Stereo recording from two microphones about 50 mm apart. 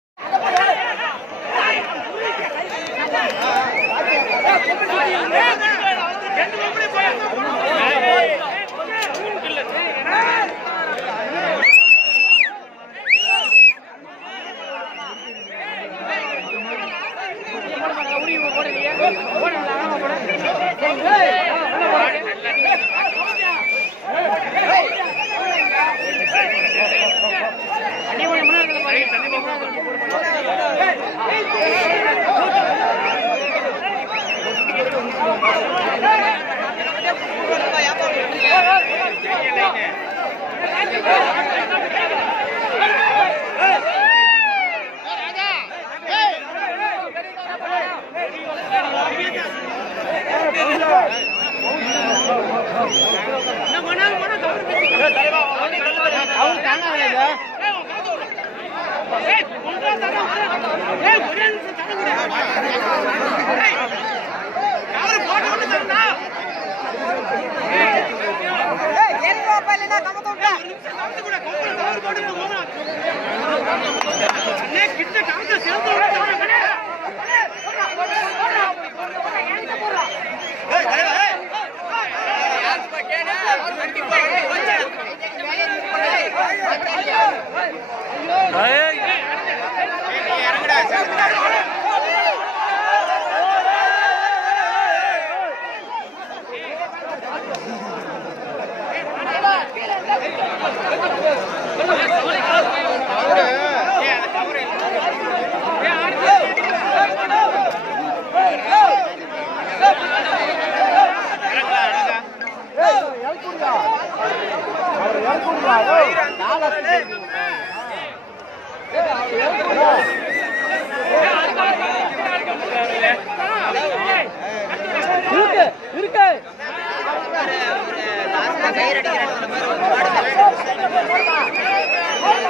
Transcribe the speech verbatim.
இருக்கு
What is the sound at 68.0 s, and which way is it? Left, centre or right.
Chatter, right.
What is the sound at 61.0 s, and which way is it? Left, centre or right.
Speech, left.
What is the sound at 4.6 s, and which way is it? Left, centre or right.
Chatter, centre.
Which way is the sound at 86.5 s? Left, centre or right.
Left.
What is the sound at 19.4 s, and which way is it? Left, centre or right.
Chatter, centre.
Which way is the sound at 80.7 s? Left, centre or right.
Left.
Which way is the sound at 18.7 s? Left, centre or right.
Right.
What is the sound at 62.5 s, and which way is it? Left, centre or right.
Speech, centre.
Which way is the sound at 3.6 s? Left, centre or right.
Right.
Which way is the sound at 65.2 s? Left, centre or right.
Right.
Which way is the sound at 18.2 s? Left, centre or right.
Right.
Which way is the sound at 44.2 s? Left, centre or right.
Left.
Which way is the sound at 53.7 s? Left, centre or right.
Centre.